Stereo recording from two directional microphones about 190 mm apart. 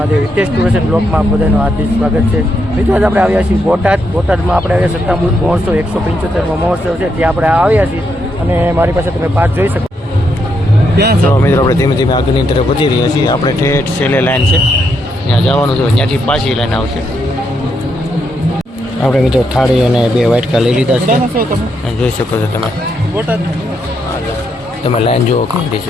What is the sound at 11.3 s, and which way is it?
Speech, 15° left (ahead or behind).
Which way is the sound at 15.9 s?
5° left (ahead or behind).